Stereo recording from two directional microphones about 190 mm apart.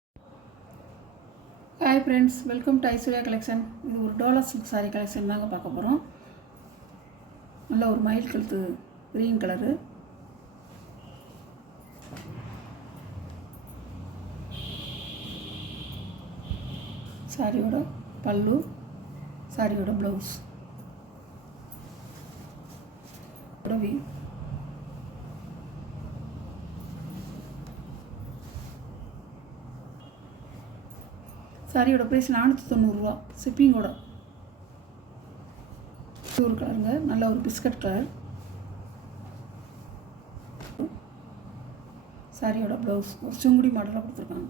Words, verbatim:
Hi friends, welcome to Aishwarya collection. இது ஒரு Dola silk sari collection தாங்க பார்க்க போகிறோம். நல்ல ஒரு மயில் கழுத்து க்ரீன் கலரு, சாரியோட பல்லு, சாரியோட ப்ளவுஸ், உடவி சாரியோட ப்ரைஸ் நானூற்றி தொண்ணூறுரூவா ஷிப்பிங்கோட. ஒரு கலருங்க, நல்ல ஒரு பிஸ்கட் கலர். சாரியோட ப்ளவுஸ் ஒரு சுங்குடி மாடலாக கொடுத்துருக்காங்க.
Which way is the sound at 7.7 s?
50° right (ahead or behind).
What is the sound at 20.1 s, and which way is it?
A woman's voice, 45° right (ahead or behind).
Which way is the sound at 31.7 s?
45° right (ahead or behind).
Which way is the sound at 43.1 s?
45° right (ahead or behind).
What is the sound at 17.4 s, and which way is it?
A woman's voice, 40° right (ahead or behind).